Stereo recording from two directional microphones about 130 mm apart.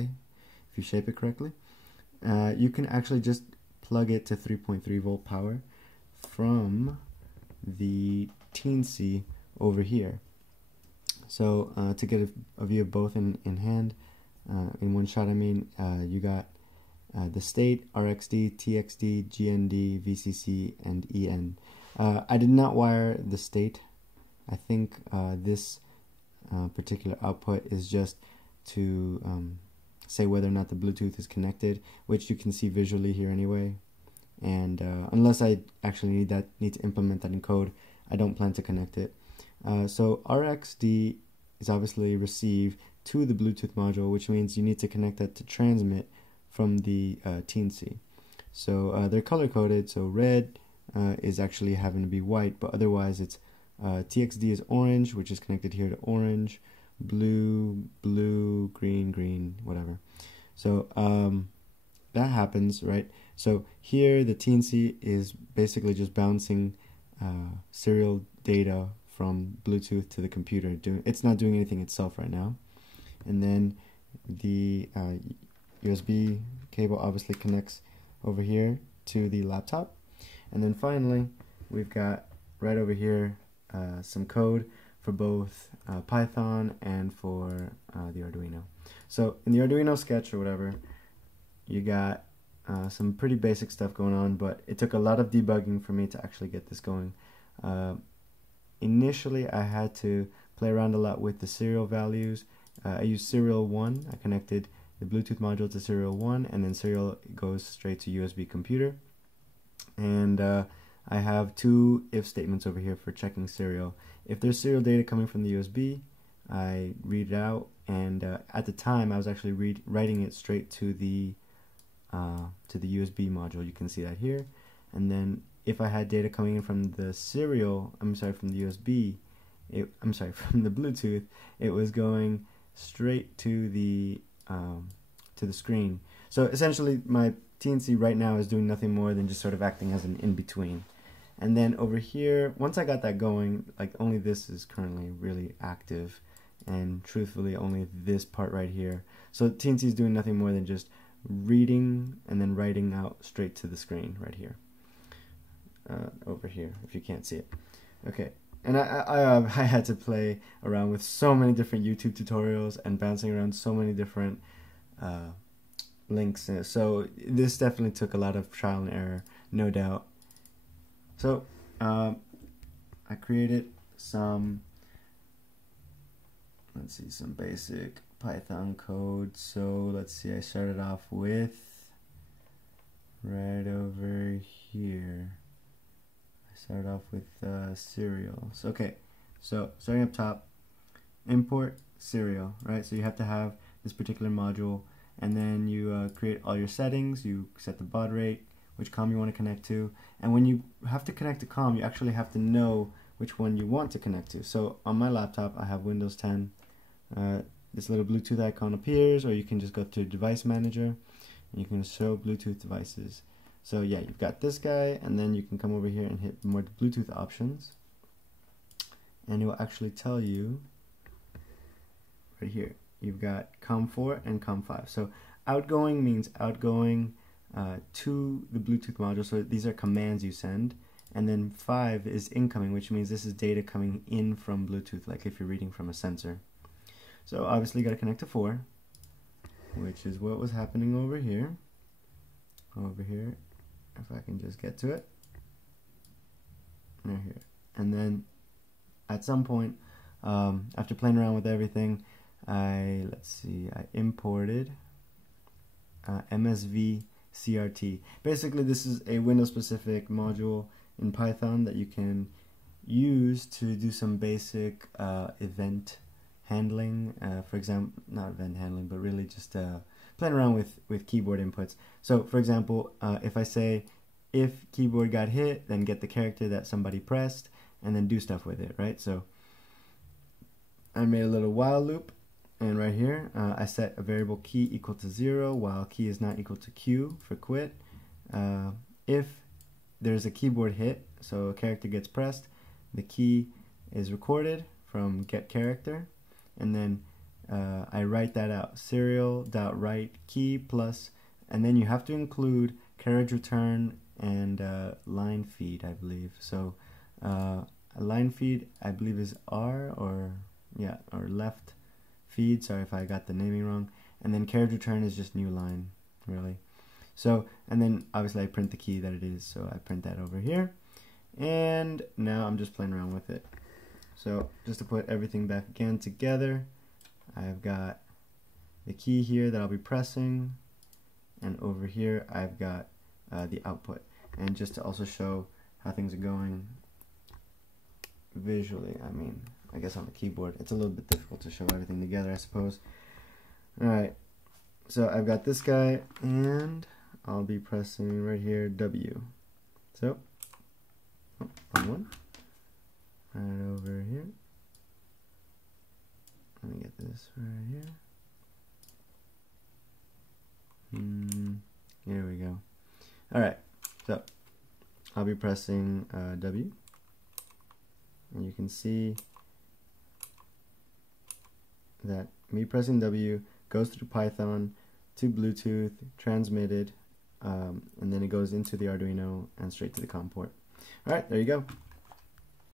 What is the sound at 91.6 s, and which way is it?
Speech, 15° left (ahead or behind).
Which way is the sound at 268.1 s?
25° left (ahead or behind).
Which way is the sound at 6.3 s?
35° left (ahead or behind).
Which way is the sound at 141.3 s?
10° left (ahead or behind).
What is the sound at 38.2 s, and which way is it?
Speech, 40° left (ahead or behind).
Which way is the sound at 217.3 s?
20° left (ahead or behind).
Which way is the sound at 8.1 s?
55° left (ahead or behind).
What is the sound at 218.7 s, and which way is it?
Speech, 35° left (ahead or behind).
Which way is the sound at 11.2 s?
40° left (ahead or behind).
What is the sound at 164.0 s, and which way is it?
Speech, 10° left (ahead or behind).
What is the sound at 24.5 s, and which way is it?
Speech, 35° left (ahead or behind).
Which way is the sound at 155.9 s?
20° left (ahead or behind).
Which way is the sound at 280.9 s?
20° left (ahead or behind).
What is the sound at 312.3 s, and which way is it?
Speech, 10° left (ahead or behind).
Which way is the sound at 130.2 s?
20° left (ahead or behind).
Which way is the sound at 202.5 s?
30° left (ahead or behind).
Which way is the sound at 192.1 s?
20° left (ahead or behind).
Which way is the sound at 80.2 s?
45° left (ahead or behind).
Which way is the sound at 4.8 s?
45° left (ahead or behind).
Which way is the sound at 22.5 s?
30° left (ahead or behind).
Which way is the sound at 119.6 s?
20° left (ahead or behind).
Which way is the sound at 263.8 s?
15° left (ahead or behind).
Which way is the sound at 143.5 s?
10° left (ahead or behind).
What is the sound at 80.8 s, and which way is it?
Speech, 25° left (ahead or behind).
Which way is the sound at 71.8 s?
45° left (ahead or behind).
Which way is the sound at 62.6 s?
45° left (ahead or behind).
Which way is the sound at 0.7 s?
25° left (ahead or behind).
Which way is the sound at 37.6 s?
65° left (ahead or behind).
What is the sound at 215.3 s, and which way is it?
Speech, 35° left (ahead or behind).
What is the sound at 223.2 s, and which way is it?
Speech, 15° left (ahead or behind).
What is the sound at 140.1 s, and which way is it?
Speech, 30° right (ahead or behind).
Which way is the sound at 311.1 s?
15° left (ahead or behind).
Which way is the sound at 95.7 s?
15° left (ahead or behind).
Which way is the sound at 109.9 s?
15° left (ahead or behind).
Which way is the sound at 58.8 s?
55° left (ahead or behind).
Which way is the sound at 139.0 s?
20° right (ahead or behind).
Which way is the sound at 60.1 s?
35° left (ahead or behind).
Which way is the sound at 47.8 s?
35° left (ahead or behind).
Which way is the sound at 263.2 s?
25° left (ahead or behind).